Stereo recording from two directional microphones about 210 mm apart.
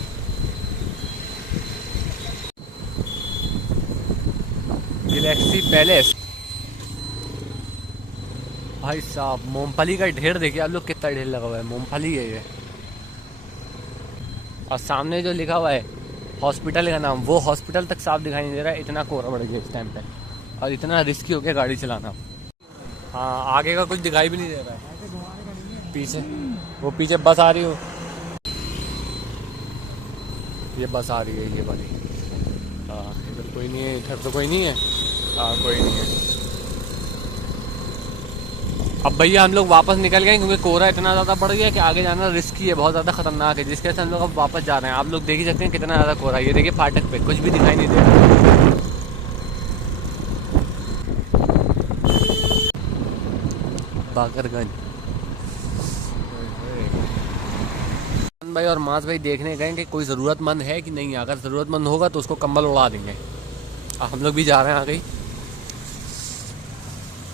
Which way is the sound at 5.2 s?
10° right (ahead or behind).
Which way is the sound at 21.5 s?
10° left (ahead or behind).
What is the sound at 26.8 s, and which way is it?
Speech, 20° right (ahead or behind).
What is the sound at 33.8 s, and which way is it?
Speech, 20° left (ahead or behind).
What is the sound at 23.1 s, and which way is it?
Speech, 10° right (ahead or behind).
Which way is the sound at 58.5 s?
30° right (ahead or behind).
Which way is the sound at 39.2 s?
30° right (ahead or behind).